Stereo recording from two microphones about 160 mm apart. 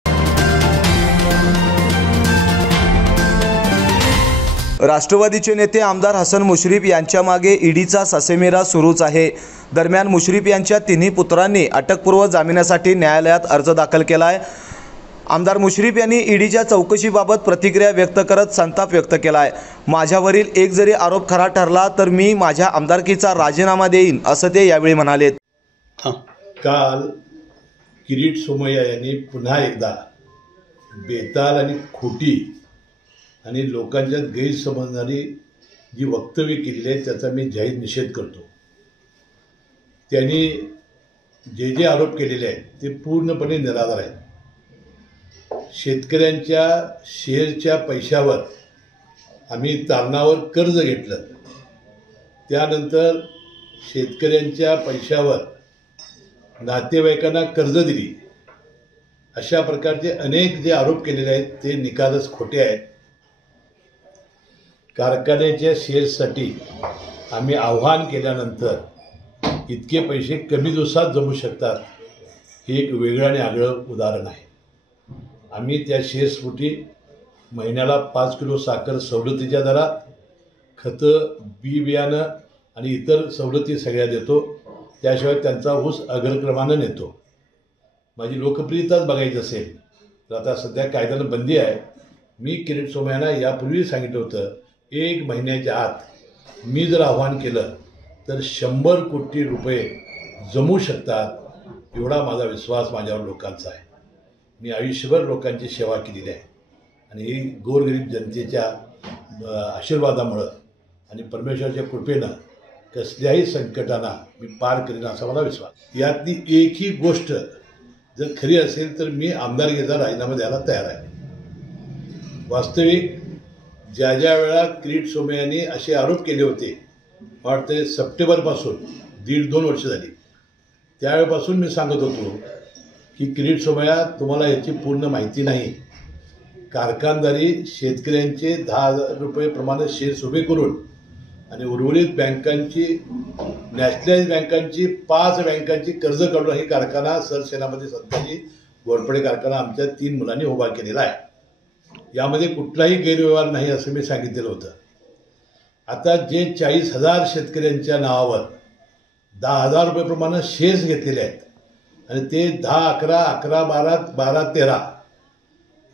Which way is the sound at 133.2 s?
30° left (ahead or behind).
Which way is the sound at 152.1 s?
35° left (ahead or behind).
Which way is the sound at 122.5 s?
30° left (ahead or behind).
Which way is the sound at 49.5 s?
35° left (ahead or behind).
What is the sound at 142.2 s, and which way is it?
A man's voice, 30° left (ahead or behind).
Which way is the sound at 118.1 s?
30° left (ahead or behind).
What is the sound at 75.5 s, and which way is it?
Speech, 35° left (ahead or behind).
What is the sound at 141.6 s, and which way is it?
Speech, 30° left (ahead or behind).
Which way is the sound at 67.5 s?
35° left (ahead or behind).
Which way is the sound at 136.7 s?
30° left (ahead or behind).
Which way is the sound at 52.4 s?
30° left (ahead or behind).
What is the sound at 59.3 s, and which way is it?
A man's voice, 30° left (ahead or behind).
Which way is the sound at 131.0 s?
30° left (ahead or behind).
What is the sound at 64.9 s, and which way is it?
A man's voice, 35° left (ahead or behind).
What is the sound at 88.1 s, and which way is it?
Speech, 35° left (ahead or behind).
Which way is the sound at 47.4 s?
30° left (ahead or behind).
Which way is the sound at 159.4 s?
35° left (ahead or behind).